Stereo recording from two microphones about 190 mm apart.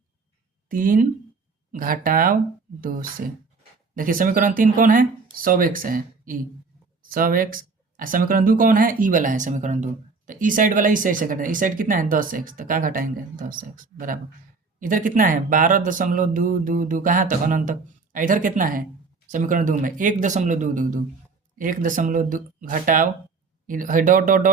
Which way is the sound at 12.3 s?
45° right (ahead or behind).